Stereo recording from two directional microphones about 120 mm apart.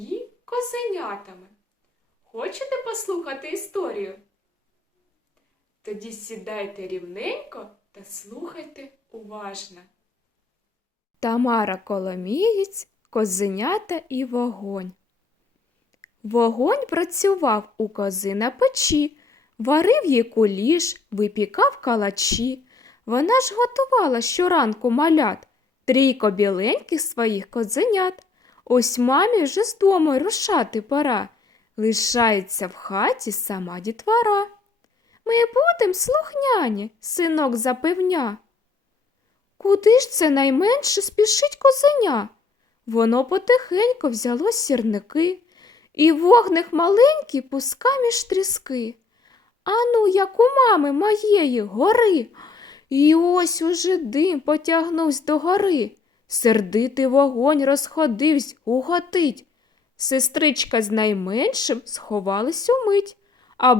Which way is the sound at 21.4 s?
30° left (ahead or behind).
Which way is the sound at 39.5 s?
25° left (ahead or behind).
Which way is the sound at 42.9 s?
30° left (ahead or behind).